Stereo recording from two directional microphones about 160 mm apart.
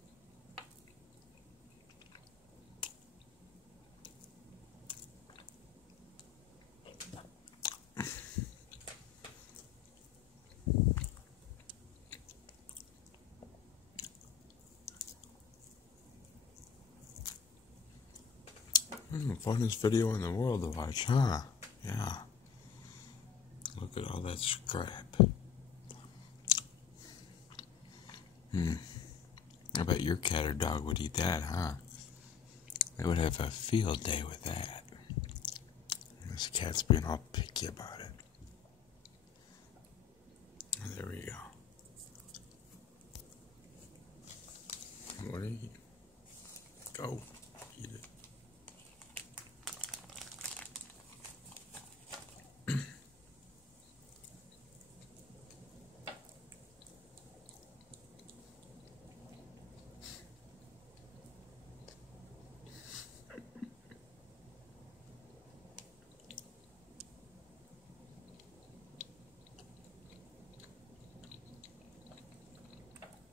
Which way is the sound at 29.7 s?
30° left (ahead or behind).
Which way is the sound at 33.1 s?
30° left (ahead or behind).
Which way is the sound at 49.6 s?
Centre (ahead or behind).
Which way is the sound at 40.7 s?
15° left (ahead or behind).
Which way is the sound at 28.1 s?
25° left (ahead or behind).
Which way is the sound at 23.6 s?
35° left (ahead or behind).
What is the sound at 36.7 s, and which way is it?
Speech, 25° left (ahead or behind).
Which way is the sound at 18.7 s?
20° left (ahead or behind).